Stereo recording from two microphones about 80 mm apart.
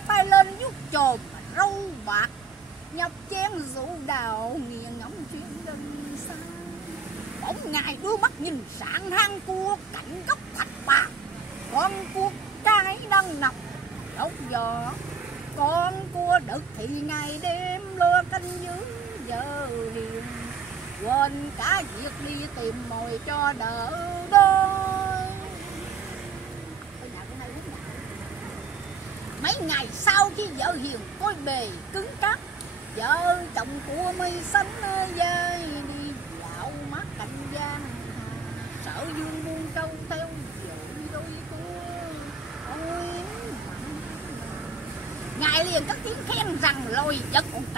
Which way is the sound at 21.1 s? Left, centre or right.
Left.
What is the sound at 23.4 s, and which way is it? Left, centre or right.
Speech, left.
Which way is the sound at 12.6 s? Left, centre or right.
Left.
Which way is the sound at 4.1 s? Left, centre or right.
Left.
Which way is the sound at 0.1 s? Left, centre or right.
Left.